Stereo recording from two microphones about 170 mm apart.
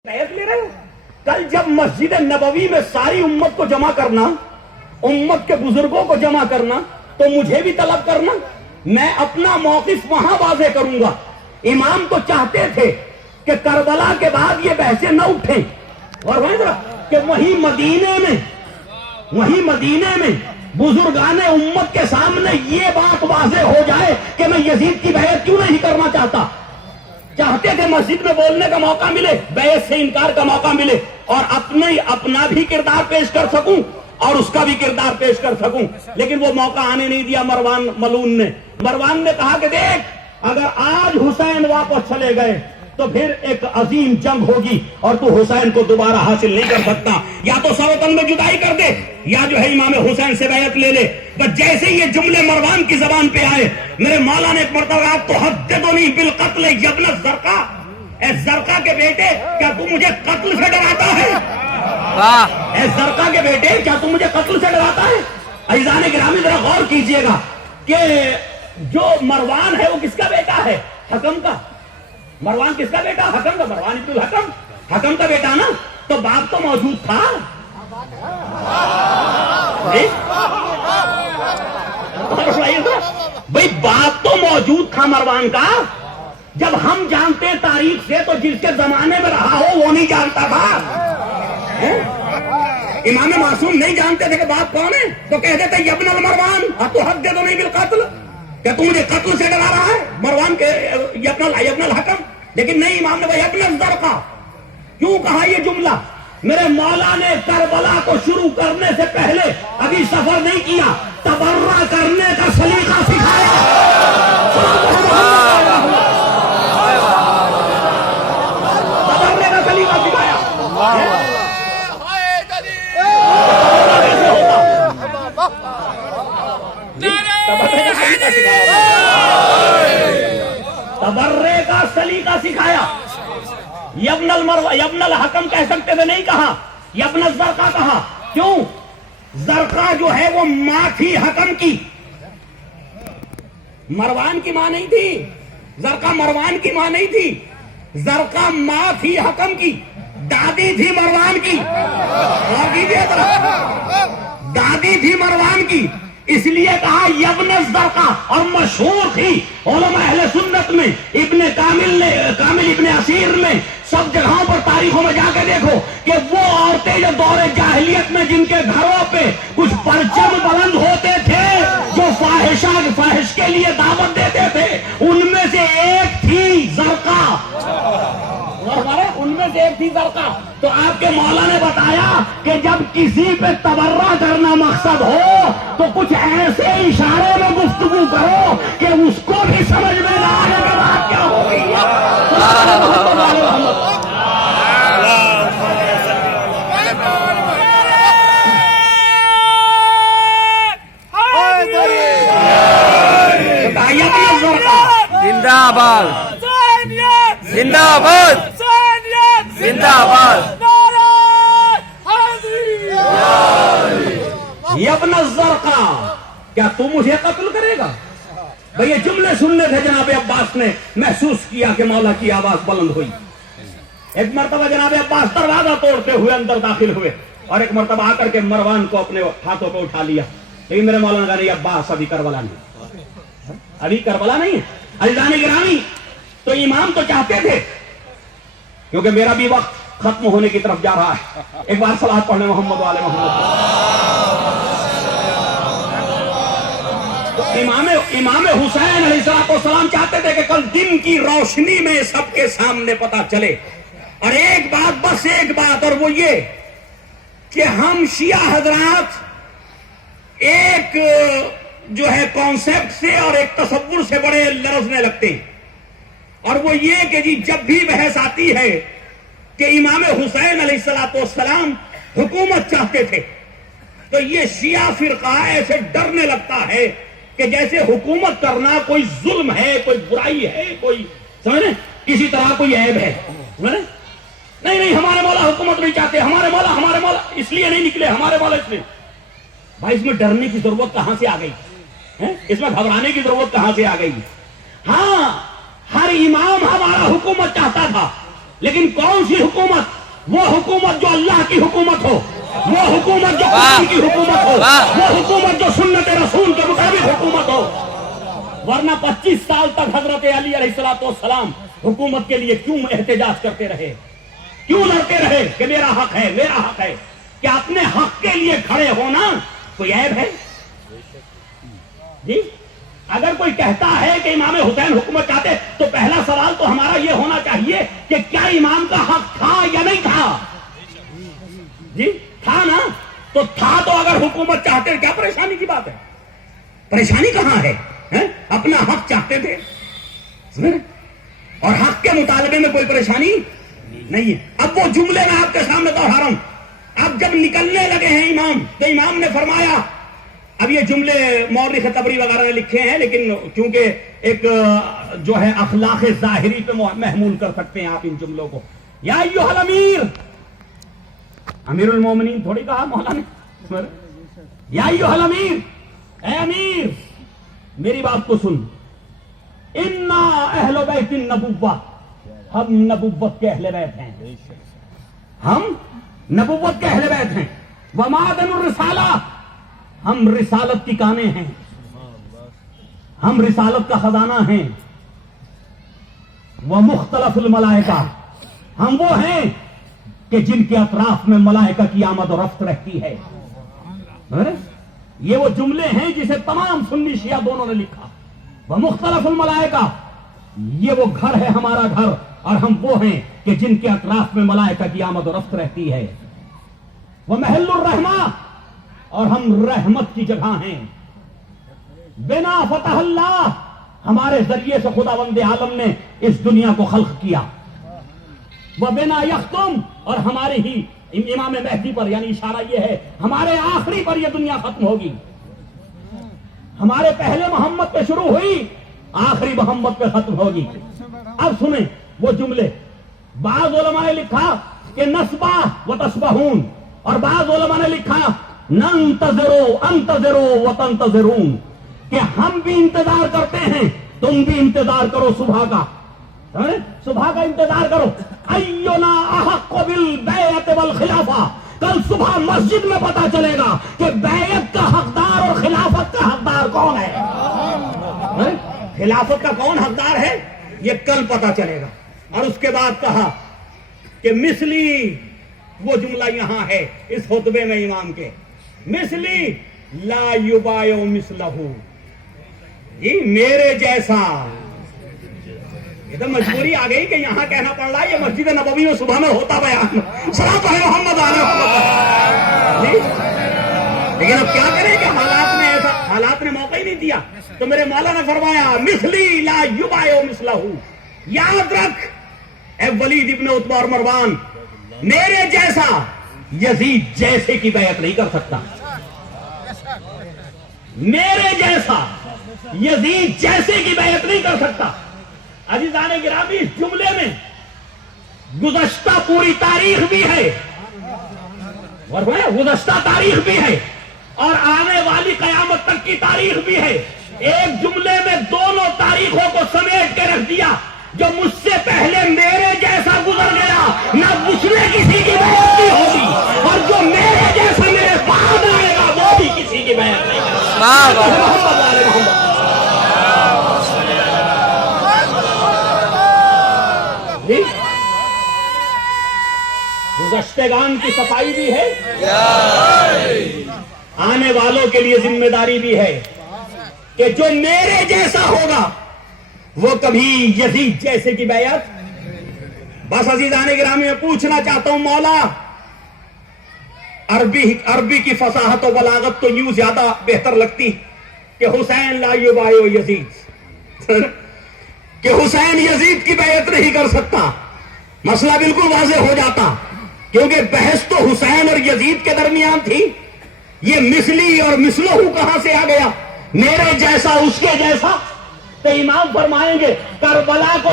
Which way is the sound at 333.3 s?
35° right (ahead or behind).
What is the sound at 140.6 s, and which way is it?
Speech, 60° right (ahead or behind).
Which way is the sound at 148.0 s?
60° right (ahead or behind).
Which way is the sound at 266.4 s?
65° right (ahead or behind).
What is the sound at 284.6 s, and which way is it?
Speech, 40° right (ahead or behind).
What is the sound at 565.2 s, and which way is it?
A man's voice, 65° right (ahead or behind).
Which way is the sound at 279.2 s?
40° right (ahead or behind).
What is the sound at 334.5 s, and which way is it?
A man's voice, 60° right (ahead or behind).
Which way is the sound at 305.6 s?
40° right (ahead or behind).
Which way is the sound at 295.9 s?
35° right (ahead or behind).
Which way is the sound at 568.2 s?
65° right (ahead or behind).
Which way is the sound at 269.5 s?
65° right (ahead or behind).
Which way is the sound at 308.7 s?
40° right (ahead or behind).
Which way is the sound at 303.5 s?
Centre (ahead or behind).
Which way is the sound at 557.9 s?
65° right (ahead or behind).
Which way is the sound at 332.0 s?
40° right (ahead or behind).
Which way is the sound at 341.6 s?
65° right (ahead or behind).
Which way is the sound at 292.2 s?
35° right (ahead or behind).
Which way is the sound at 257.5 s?
65° right (ahead or behind).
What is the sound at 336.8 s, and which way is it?
A man's voice, 65° right (ahead or behind).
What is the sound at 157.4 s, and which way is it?
Speech, 35° right (ahead or behind).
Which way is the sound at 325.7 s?
35° right (ahead or behind).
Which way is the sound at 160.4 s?
40° right (ahead or behind).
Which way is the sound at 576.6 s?
30° right (ahead or behind).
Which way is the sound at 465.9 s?
65° right (ahead or behind).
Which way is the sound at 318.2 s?
40° right (ahead or behind).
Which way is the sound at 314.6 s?
35° right (ahead or behind).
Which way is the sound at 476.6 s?
65° right (ahead or behind).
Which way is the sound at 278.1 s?
35° right (ahead or behind).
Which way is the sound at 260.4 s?
65° right (ahead or behind).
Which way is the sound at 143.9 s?
65° right (ahead or behind).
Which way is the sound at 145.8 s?
60° right (ahead or behind).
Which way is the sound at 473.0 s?
65° right (ahead or behind).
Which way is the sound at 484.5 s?
65° right (ahead or behind).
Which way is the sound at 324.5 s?
35° right (ahead or behind).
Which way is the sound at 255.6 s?
65° right (ahead or behind).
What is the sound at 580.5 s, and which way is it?
A man's voice, 30° right (ahead or behind).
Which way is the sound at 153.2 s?
30° right (ahead or behind).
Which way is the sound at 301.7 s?
35° right (ahead or behind).